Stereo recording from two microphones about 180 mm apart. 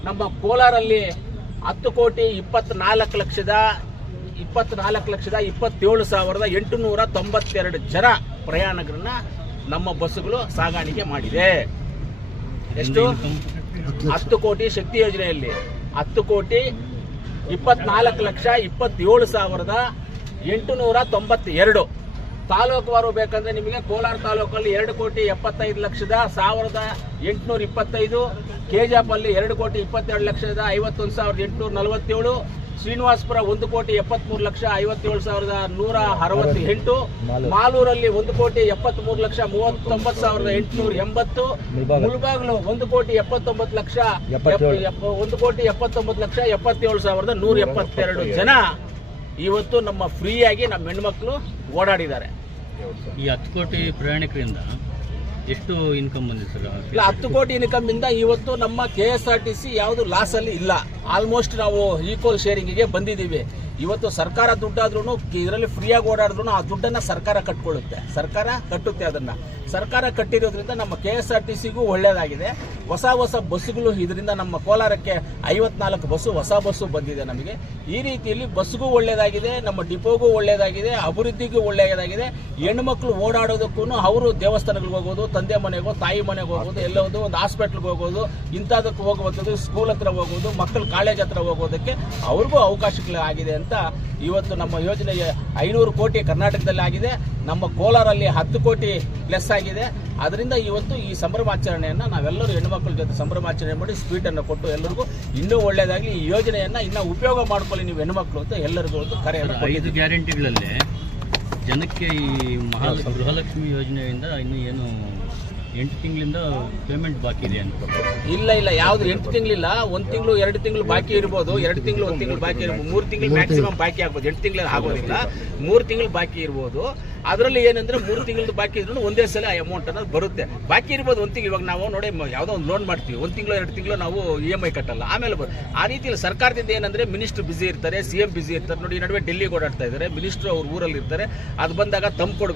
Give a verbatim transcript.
ನಮ್ಮ ಕೋಲಾರಲ್ಲಿ ಹತ್ತು ಕೋಟಿ ಇಪ್ಪತ್ನಾಲ್ಕು ಲಕ್ಷದ ಇಪ್ಪತ್ನಾಲ್ಕು ಲಕ್ಷದ ಇಪ್ಪತ್ತೇಳು ಸಾವಿರದ ಎಂಟುನೂರ ತೊಂಬತ್ತೆರಡು ಜನ ಪ್ರಯಾಣಿಕರನ್ನ ನಮ್ಮ ಬಸ್ಸುಗಳು ಸಾಗಾಣಿಕೆ ಮಾಡಿದೆ. ಎಷ್ಟು? ಹತ್ತು ಕೋಟಿ ಶಕ್ತಿ ಯೋಜನೆಯಲ್ಲಿ ಹತ್ತು ಕೋಟಿ ಇಪ್ಪತ್ನಾಲ್ಕು ಲಕ್ಷ ಇಪ್ಪತ್ತೇಳು ಸಾವಿರದ ಎಂಟುನೂರ ತೊಂಬತ್ತೆರಡು. ತಾಲೂಕುವಾರು ಬೇಕಂದ್ರೆ ನಿಮಗೆ ಕೋಲಾರ ತಾಲೂಕಲ್ಲಿ ಎರಡು ಕೋಟಿ ಎಪ್ಪತ್ತೈದು ಲಕ್ಷದ ಸಾವಿರದ ಎಂಟುನೂರ ಇಪ್ಪತ್ತೈದು, ಕೆಜಾಪಲ್ಲಿ ಎರಡು ಕೋಟಿ ಇಪ್ಪತ್ತೆರಡು ಲಕ್ಷದ ಐವತ್ತೊಂದು ಸಾವಿರದ ಎಂಟುನೂರ ನಲವತ್ತೇಳು, ಶ್ರೀನಿವಾಸಪುರ ಒಂದು ಕೋಟಿ ಎಪ್ಪತ್ಮೂರು ಲಕ್ಷ ಐವತ್ತೇಳು ಸಾವಿರದ ನೂರ ಅರವತ್ತ ಎಂಟು, ಮಾಲೂರಲ್ಲಿ ಒಂದು ಕೋಟಿ ಎಪ್ಪತ್ಮೂರು ಲಕ್ಷ ಮೂವತ್ತೊಂಬತ್ತು ಸಾವಿರದ ಎಂಟುನೂರ ಎಂಬತ್ತು, ಮುಳಬಾಗಿಲು ಒಂದು ಕೋಟಿ ಎಪ್ಪತ್ತೊಂಬತ್ತು ಲಕ್ಷ ಒಂದು ಕೋಟಿ ಎಪ್ಪತ್ತೊಂಬತ್ತು ಲಕ್ಷ ಎಪ್ಪತ್ತೇಳು ಸಾವಿರದ ನೂರ ಎಪ್ಪತ್ತೆರಡು ಜನ ಇವತ್ತು ನಮ್ಮ ಫ್ರೀಯಾಗಿ ನಮ್ಮ ಹೆಣ್ಮಕ್ಳು ಓಡಾಡಿದ್ದಾರೆ. ಈ ಹತ್ತು ಕೋಟಿ ಪ್ರಯಾಣಿಕರಿಂದ ಎಷ್ಟು ಇನ್ಕಮ್ ಬಂದಿದೆ ಸರ್? ಇಲ್ಲ, ಹತ್ತು ಕೋಟಿ ಇನ್ಕಮ್ ಇಂದ ಇವತ್ತು ನಮ್ಮ K S R T C ಯಾವುದು ಲಾಸ್ ಅಲ್ಲಿ ಇಲ್ಲ. ಆಲ್ಮೋಸ್ಟ್ ನಾವು ಈಕ್ವಲ್ ಶೇರಿಂಗಿಗೆ ಬಂದಿದ್ದೀವಿ. ಇವತ್ತು ಸರ್ಕಾರ ದುಡ್ಡಾದ್ರೂ ಇದರಲ್ಲಿ ಫ್ರೀಯಾಗಿ ಓಡಾಡಿದ್ರು ಆ ದುಡ್ಡನ್ನ ಸರ್ಕಾರ ಕಟ್ಕೊಳ್ಳುತ್ತೆ, ಸರ್ಕಾರ ಕಟ್ಟುತ್ತೆ. ಅದನ್ನ ಸರ್ಕಾರ ಕಟ್ಟಿರೋದ್ರಿಂದ ನಮ್ಮ ಕೆ ಎಸ್ ಆರ್ ಟಿ ಸಿಗೂ ಒಳ್ಳೇದಾಗಿದೆ. ಹೊಸ ಹೊಸ ಬಸ್ಸುಗಳು ಇದರಿಂದ ನಮ್ಮ ಕೋಲಾರಕ್ಕೆ ಐವತ್ನಾಲ್ಕು ಬಸ್ಸು ಹೊಸ ಬಸ್ಸು ಬಂದಿದೆ ನಮಗೆ. ಈ ರೀತಿಯಲ್ಲಿ ಬಸ್ಗೂ ಒಳ್ಳೇದಾಗಿದೆ, ನಮ್ಮ ಡಿಪೋಗೂ ಒಳ್ಳೇದಾಗಿದೆ, ಅಭಿವೃದ್ಧಿಗೂ ಒಳ್ಳೆಯದಾಗಿದೆ. ಹೆಣ್ಮಕ್ಳು ಓಡಾಡೋದಕ್ಕೂ ಅವರು ದೇವಸ್ಥಾನಗಳಿಗೆ ಹೋಗೋದು, ತಂದೆ ಮನೆಗೋ ತಾಯಿ ಮನೆಗೆ ಹೋಗೋದು, ಎಲ್ಲೋದು ಒಂದು ಹಾಸ್ಪಿಟ್ಲ್ಗೆ ಹೋಗೋದು, ಇಂಥದಕ್ಕೆ ಹೋಗುವಂಥದ್ದು, ಸ್ಕೂಲ್ ಹತ್ರ ಹೋಗೋದು, ಮಕ್ಕಳು ಕಾಲೇಜ್ ಹತ್ರ ಹೋಗೋದಕ್ಕೆ ಅವ್ರಿಗೂ ಅವಕಾಶಗಳಾಗಿದೆ ಅಂತ ಇವತ್ತು ನಮ್ಮ ಯೋಜನೆ ಐನೂರು ಕೋಟಿ ಕರ್ನಾಟಕದಲ್ಲಿ ಆಗಿದೆ. ನಮ್ಮ ಕೋಲಾರಲ್ಲಿ ಹತ್ತು ಕೋಟಿ ಪ್ಲಸ್ ಆಗಿದೆ. ಅದರಿಂದ ಇವತ್ತು ಈ ಸಂಭ್ರಮಾಚರಣೆಯನ್ನು ನಾವೆಲ್ಲರೂ ಹೆಣ್ಮಕ್ಳ ಜೊತೆ ಸಂಭ್ರಮಾಚರಣೆ ಮಾಡಿ ಸ್ವೀಟನ್ನು ಕೊಟ್ಟು ಎಲ್ಲರಿಗೂ ಇನ್ನೂ ಒಳ್ಳೆಯದಾಗಲಿ, ಈ ಯೋಜನೆಯನ್ನು ಇನ್ನೂ ಉಪಯೋಗ ಮಾಡ್ಕೊಳ್ಳಿ ನೀವು ಹೆಣ್ಮಕ್ಳು ಅಂತ ಎಲ್ಲರಿಗೂ ಒಂದು ಕರೆಯನ್ನು. ಐದು ಗ್ಯಾರಂಟಿಗಳಲ್ಲಿ ಜನಕ್ಕೆ ಈ ಮಹಾ ಗೃಹಲಕ್ಷ್ಮಿ ಯೋಜನೆಯಿಂದ ಇನ್ನೂ ಏನು ಎಂಟು ತಿಂಗಳಿಂದ ಪೇಮೆಂಟ್ ಬಾಕಿ ಇದೆ ಅಂತ? ಇಲ್ಲ ಇಲ್ಲ, ಯಾವ್ದು ಎಂಟು ತಿಂಗಳಿಲ್ಲ. ಒಂದು ತಿಂಗಳು ಎರಡು ತಿಂಗಳು ಬಾಕಿ ಇರ್ಬೋದು, ಎರಡು ತಿಂಗಳು ಒಂದು ತಿಂಗಳು ಬಾಕಿ ಇರ್ಬೋದು, ಮೂರು ತಿಂಗಳು ಮ್ಯಾಕ್ಸಿಮಮ್ ಬಾಕಿ ಆಗ್ಬೋದು. ಎಂಟು ತಿಂಗಳು ಆಗೋದಿಲ್ಲ, ಮೂರು ತಿಂಗಳು ಬಾಕಿ ಇರ್ಬೋದು. ಅದರಲ್ಲಿ ಏನಂದ್ರೆ ಮೂರು ತಿಂಗಳದ್ದು ಬಾಕಿ ಇದ್ರು ಒಂದೇ ಸಲ ಅಮೌಂಟ್ ಅನ್ನೋದು ಬರುತ್ತೆ. ಬಾಕಿ ಇರ್ಬೋದು ಒಂದು ತಿಂಗಳು. ಇವಾಗ ನಾವು ನೋಡಿ ಯಾವುದೋ ಒಂದು ಲೋನ್ ಮಾಡ್ತೀವಿ, ಒಂದು ತಿಂಗಳು ಎರಡು ತಿಂಗಳು ನಾವು ಇ ಎಮ್ ಐ ಕಟ್ಟಲ್ಲ, ಆಮೇಲೆ ಬರ್ ಆ ರೀತಿಯಲ್ಲಿ ಸರ್ಕಾರದಿಂದ ಏನಂದ್ರೆ ಮಿನಿಸ್ಟರ್ ಬಿಸಿ ಇರ್ತಾರೆ, ಸಿ ಎಂ ಬಿಸಿ ಇರ್ತಾರೆ. ನೋಡಿ ಈ ನಡುವೆ ಡೆಲ್ಲಿಗೆ ಓಡಾಡ್ತಾ ಇದ್ದಾರೆ ಮಿನಿಸ್ಟರ್, ಅವ್ರ ಊರಲ್ಲಿ ಇರ್ತಾರೆ. ಅದು ಬಂದಾಗ ತಂದು ಕೊಡ್ಬೇಕು.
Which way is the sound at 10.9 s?
10° right (ahead or behind).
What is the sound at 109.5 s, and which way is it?
Speech, 60° right (ahead or behind).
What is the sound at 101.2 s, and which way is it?
Speech, 10° left (ahead or behind).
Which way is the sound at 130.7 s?
10° right (ahead or behind).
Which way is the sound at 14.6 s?
50° right (ahead or behind).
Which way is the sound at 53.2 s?
70° right (ahead or behind).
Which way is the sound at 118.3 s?
10° left (ahead or behind).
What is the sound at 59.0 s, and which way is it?
Speech, 35° left (ahead or behind).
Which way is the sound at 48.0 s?
10° left (ahead or behind).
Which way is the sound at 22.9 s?
15° right (ahead or behind).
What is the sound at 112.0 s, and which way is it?
Speech, 65° right (ahead or behind).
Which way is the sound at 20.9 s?
10° left (ahead or behind).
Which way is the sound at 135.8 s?
5° right (ahead or behind).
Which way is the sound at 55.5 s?
65° right (ahead or behind).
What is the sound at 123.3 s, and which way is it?
A man's voice, 5° right (ahead or behind).